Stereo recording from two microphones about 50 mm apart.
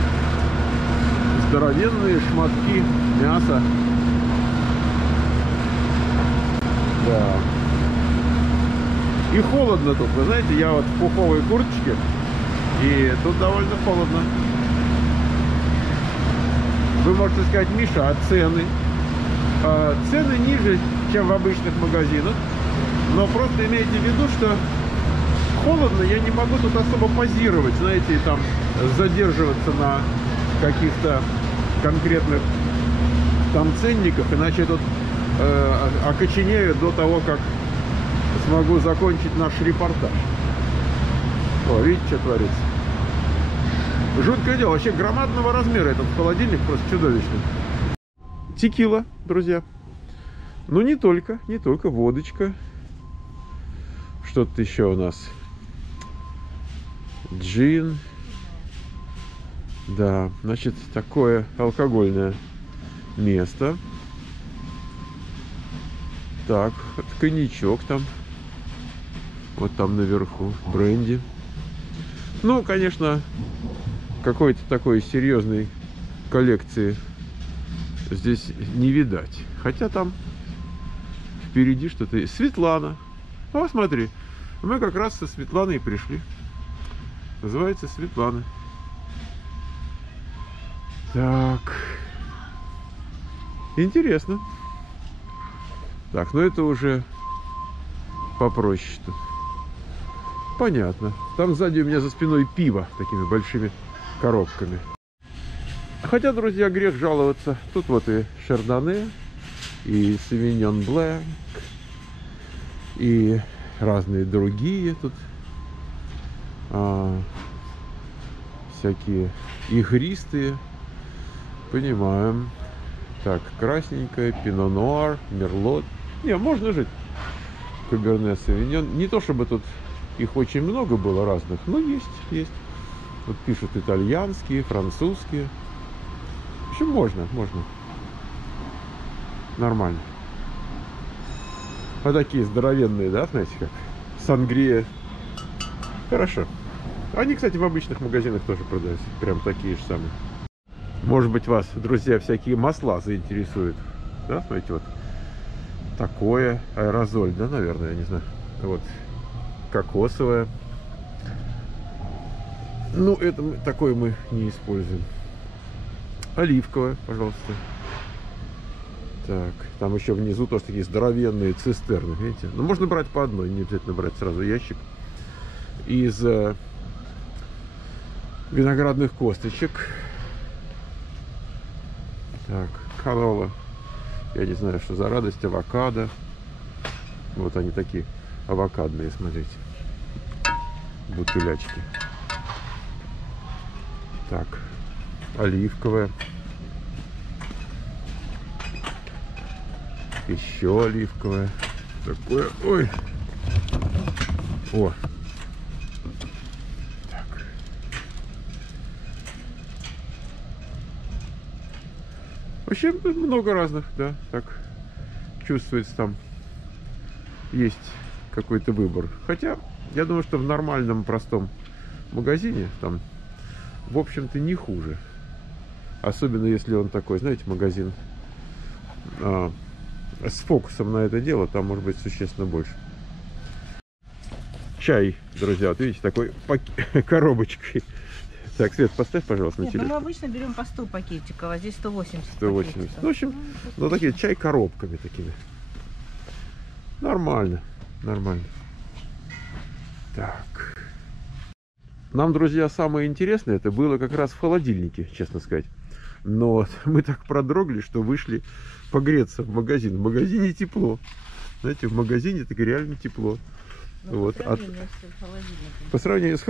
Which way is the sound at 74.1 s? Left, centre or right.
Centre.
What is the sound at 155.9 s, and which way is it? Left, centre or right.
Speech, centre.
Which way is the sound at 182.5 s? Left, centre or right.
Left.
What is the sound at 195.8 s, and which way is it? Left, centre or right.
Speech, centre.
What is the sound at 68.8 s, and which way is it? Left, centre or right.
Train, left.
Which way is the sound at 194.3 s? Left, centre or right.
Centre.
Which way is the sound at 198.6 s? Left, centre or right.
Left.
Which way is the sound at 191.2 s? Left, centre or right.
Left.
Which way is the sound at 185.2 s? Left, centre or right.
Left.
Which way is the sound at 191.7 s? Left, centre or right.
Centre.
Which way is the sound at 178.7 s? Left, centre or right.
Left.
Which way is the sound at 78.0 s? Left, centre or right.
Centre.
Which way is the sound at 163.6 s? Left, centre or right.
Left.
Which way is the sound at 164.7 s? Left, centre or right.
Left.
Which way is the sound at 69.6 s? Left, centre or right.
Centre.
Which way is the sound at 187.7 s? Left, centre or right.
Centre.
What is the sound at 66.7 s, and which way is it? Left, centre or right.
Speech, left.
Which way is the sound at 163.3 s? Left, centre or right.
Left.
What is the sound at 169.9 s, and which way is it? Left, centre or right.
Speech, left.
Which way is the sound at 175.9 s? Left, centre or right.
Left.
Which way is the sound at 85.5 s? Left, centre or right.
Left.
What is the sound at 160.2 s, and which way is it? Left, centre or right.
Speech, centre.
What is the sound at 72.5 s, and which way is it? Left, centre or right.
Speech, centre.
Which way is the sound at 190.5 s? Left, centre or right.
Centre.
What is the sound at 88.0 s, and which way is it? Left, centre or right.
Speech, centre.